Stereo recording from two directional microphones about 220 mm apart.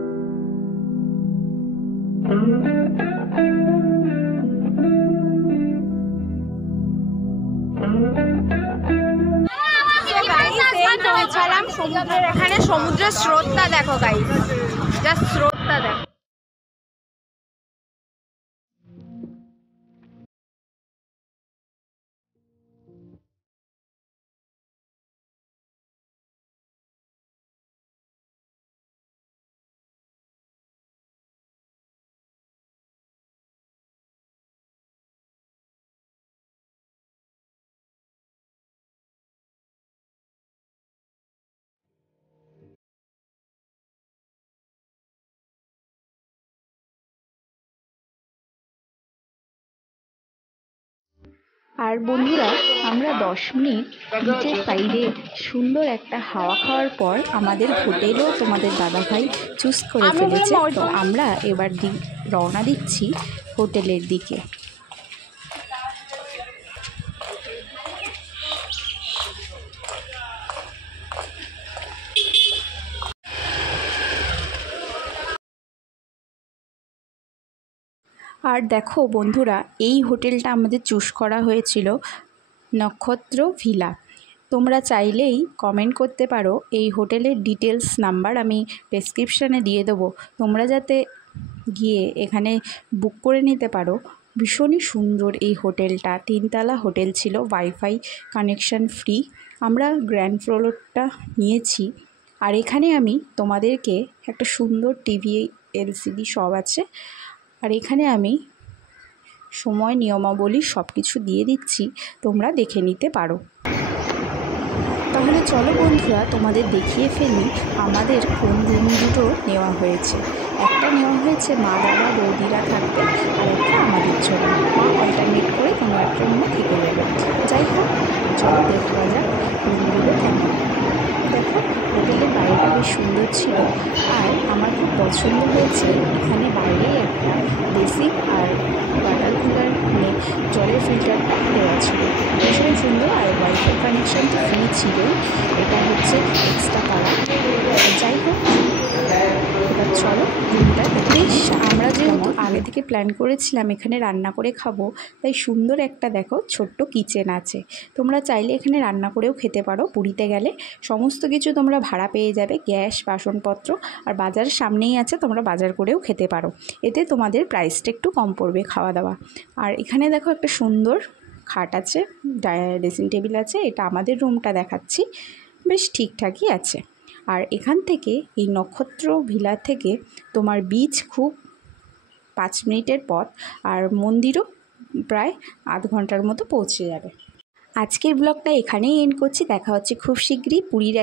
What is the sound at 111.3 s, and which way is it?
Speech, 75° right (ahead or behind).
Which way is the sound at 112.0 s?
40° right (ahead or behind).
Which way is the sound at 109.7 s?
35° right (ahead or behind).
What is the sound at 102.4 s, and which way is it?
Speech, 35° right (ahead or behind).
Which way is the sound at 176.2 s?
40° right (ahead or behind).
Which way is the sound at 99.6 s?
35° right (ahead or behind).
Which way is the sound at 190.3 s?
80° right.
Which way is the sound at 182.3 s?
40° right (ahead or behind).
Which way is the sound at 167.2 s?
40° right (ahead or behind).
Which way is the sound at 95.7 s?
40° right (ahead or behind).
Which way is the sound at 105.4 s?
40° right (ahead or behind).